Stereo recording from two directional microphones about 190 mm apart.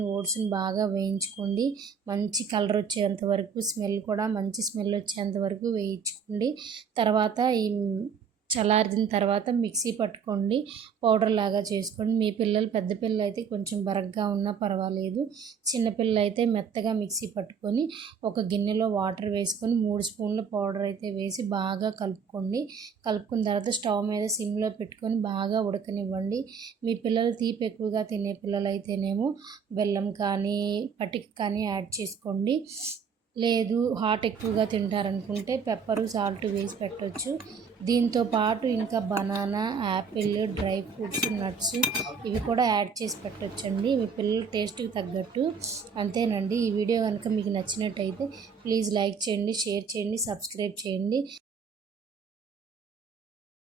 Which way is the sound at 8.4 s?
30° right (ahead or behind).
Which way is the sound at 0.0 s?
20° right (ahead or behind).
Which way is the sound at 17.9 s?
25° right (ahead or behind).